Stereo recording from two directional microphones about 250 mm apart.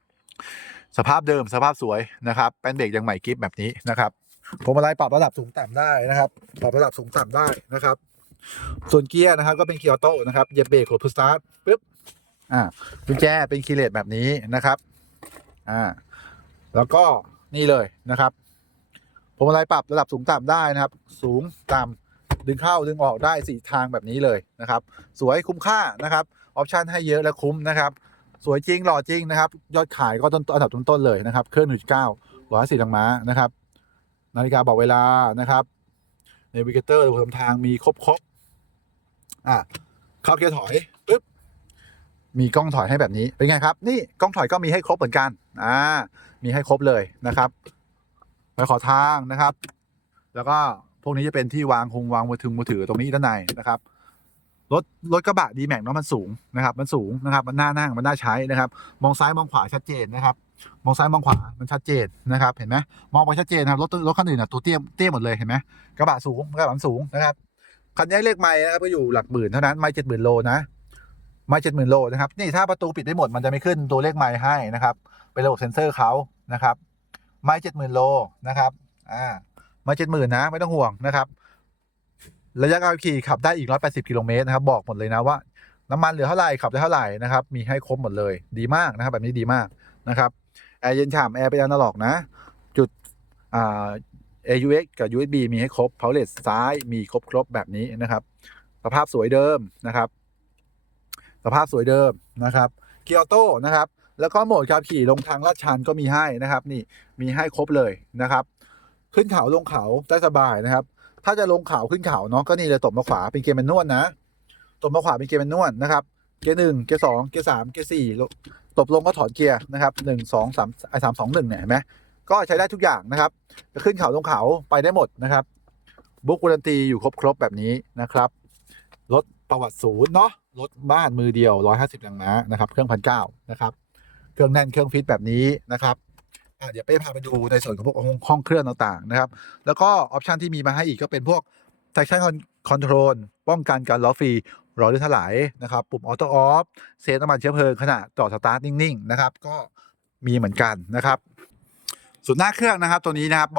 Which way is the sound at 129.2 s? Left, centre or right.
Right.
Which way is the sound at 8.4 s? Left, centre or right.
Right.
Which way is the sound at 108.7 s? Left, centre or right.
Right.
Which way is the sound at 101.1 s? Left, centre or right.
Centre.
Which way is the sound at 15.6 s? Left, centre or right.
Right.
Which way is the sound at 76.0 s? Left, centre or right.
Centre.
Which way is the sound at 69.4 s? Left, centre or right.
Centre.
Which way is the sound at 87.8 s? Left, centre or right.
Centre.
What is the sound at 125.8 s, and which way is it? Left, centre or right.
Speech, centre.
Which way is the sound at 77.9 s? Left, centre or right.
Centre.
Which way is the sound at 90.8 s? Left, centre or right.
Centre.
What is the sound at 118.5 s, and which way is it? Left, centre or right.
Speech, centre.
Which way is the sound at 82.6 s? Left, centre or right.
Centre.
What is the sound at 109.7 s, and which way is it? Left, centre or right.
Speech, right.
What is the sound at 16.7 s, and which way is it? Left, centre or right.
Speech, right.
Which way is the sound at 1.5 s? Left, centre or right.
Centre.